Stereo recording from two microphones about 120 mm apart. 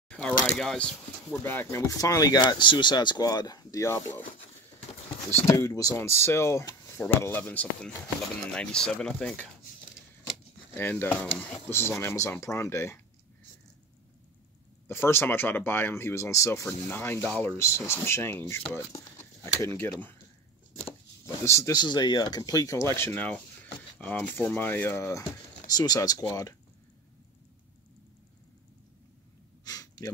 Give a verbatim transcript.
Alright guys, we're back, man. We finally got Suicide Squad Diablo. This dude was on sale for about eleven something, eleven ninety-seven I think. And um, this was on Amazon Prime Day. The first time I tried to buy him, he was on sale for nine dollars and some change, but I couldn't get him. But this is this is a uh, complete collection now um, for my uh, Suicide Squad.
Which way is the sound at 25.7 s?
30° left (ahead or behind).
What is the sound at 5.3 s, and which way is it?
Speech, 25° left (ahead or behind).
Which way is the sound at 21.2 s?
25° left (ahead or behind).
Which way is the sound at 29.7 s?
30° left (ahead or behind).